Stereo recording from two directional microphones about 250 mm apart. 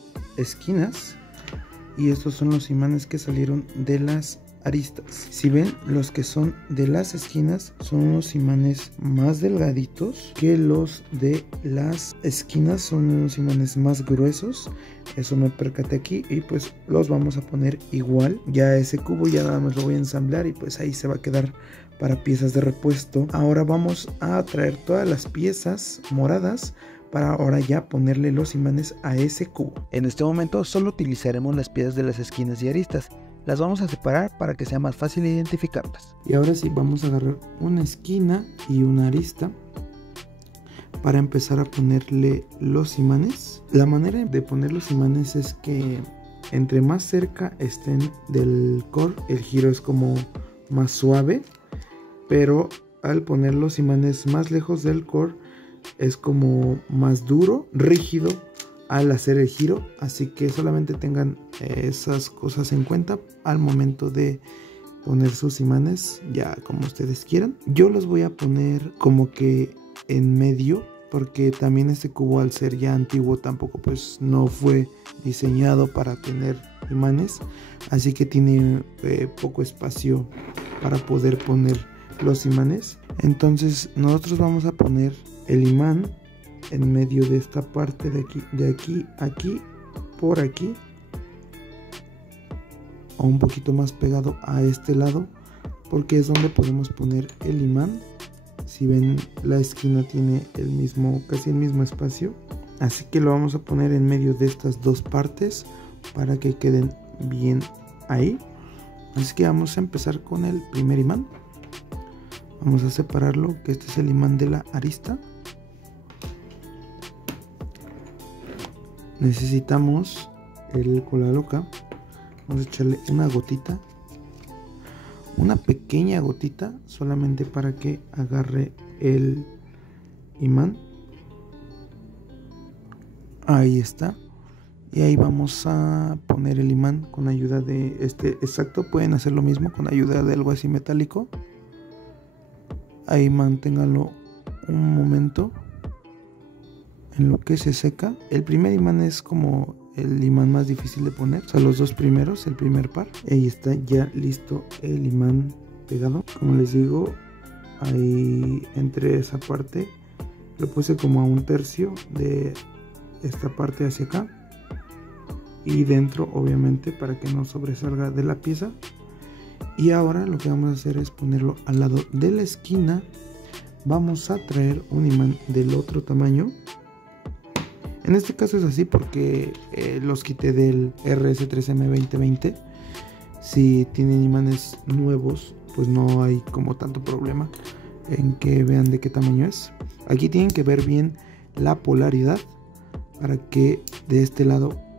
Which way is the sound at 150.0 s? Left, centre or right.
Right.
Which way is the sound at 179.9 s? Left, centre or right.
Right.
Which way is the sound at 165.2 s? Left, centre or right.
Centre.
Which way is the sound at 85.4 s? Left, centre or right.
Centre.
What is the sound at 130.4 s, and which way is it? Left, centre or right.
Speech, centre.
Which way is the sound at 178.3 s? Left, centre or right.
Right.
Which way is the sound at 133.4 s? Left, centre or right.
Right.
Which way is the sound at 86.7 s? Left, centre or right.
Centre.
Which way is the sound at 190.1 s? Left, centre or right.
Right.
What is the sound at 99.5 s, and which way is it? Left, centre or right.
Speech, centre.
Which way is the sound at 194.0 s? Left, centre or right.
Right.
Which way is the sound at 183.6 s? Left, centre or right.
Right.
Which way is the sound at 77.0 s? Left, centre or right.
Right.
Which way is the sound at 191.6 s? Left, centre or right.
Right.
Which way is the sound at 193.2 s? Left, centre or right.
Right.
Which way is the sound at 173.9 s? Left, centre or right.
Centre.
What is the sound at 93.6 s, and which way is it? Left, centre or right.
Speech, right.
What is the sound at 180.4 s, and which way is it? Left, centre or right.
Speech, right.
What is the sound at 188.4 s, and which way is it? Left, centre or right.
Music, right.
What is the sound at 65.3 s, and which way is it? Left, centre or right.
Speech, centre.